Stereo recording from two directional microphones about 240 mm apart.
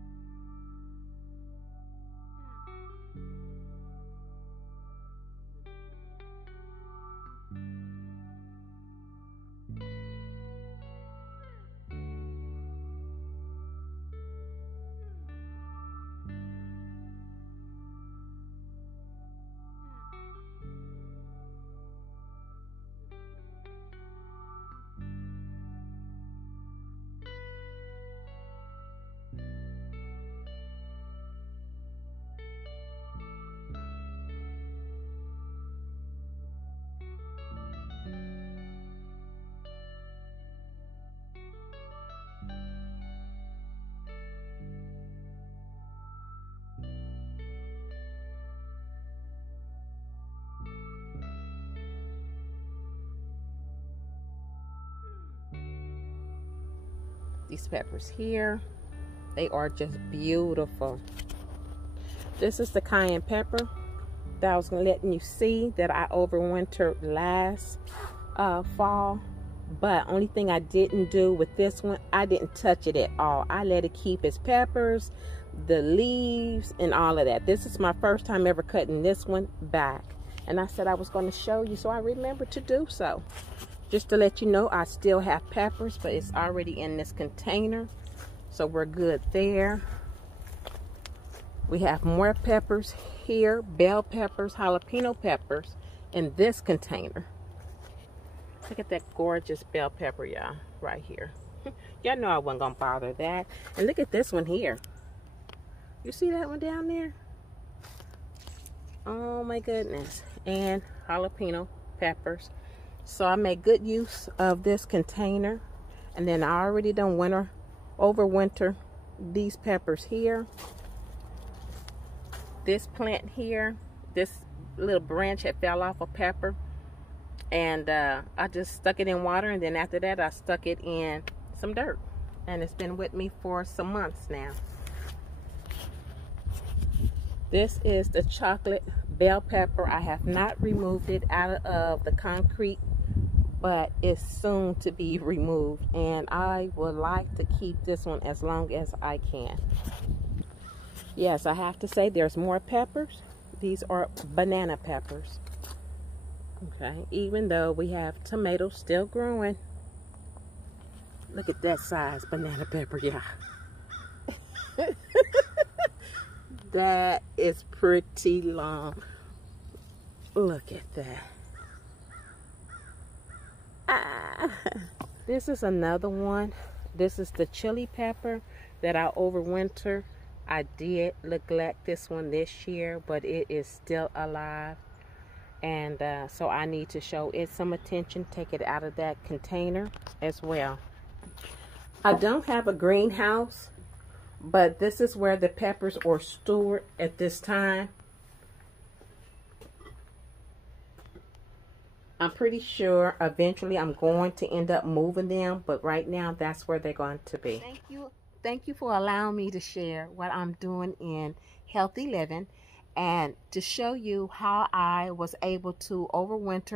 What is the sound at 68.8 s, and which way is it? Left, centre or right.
A woman's voice, centre.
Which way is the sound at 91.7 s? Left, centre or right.
Centre.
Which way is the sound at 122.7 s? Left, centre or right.
Centre.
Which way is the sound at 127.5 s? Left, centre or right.
Centre.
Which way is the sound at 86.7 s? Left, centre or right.
Centre.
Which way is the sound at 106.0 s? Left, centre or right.
Centre.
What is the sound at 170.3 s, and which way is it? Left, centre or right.
Speech, centre.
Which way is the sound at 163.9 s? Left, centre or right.
Right.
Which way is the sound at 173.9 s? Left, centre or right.
Centre.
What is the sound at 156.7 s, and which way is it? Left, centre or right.
Speech, right.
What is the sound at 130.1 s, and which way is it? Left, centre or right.
Speech, centre.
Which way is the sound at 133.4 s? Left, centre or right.
Centre.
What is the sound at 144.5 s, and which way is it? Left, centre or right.
Speech, centre.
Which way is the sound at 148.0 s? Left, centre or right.
Centre.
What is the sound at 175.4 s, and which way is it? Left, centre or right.
Speech, centre.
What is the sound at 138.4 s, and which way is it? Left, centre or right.
Speech, centre.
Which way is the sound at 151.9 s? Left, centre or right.
Right.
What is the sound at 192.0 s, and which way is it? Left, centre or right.
Speech, centre.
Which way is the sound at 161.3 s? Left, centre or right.
Centre.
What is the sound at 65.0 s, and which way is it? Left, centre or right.
A woman's voice, centre.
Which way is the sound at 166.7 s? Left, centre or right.
Centre.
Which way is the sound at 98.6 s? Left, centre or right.
Centre.